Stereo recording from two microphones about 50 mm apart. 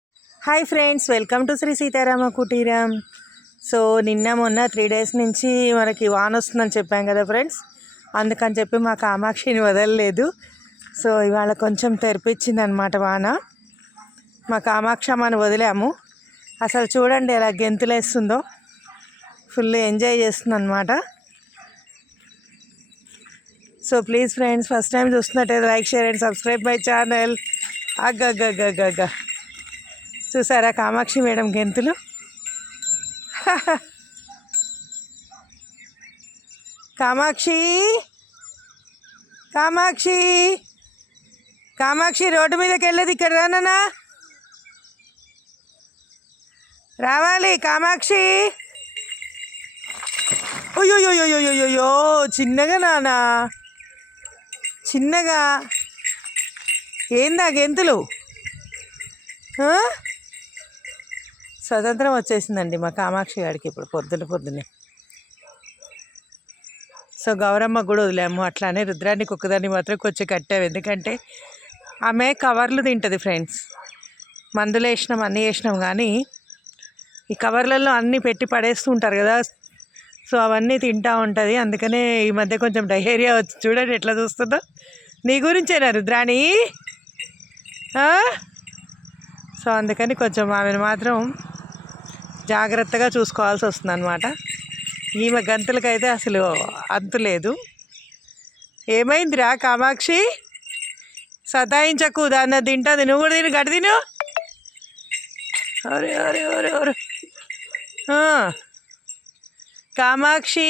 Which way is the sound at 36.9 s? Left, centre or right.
Left.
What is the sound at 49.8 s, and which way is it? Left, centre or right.
Bicycle, centre.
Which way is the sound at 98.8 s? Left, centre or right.
Centre.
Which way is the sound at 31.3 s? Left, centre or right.
Left.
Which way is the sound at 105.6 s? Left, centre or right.
Left.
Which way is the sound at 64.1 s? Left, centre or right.
Left.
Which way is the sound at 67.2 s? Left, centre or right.
Left.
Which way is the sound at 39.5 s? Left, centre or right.
Left.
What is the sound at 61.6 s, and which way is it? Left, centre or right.
Speech, left.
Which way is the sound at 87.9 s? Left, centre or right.
Centre.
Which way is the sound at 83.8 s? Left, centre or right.
Centre.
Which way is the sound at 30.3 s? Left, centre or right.
Left.